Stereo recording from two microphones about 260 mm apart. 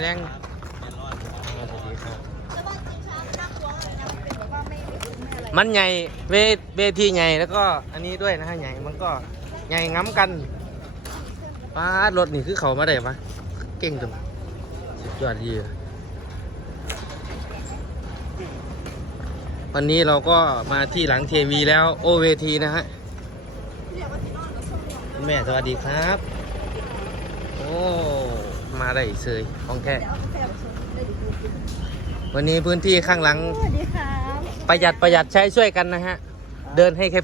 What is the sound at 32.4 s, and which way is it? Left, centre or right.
Speech, centre.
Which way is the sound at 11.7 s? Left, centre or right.
Centre.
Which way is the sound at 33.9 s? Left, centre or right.
Centre.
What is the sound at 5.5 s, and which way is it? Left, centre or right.
Speech, centre.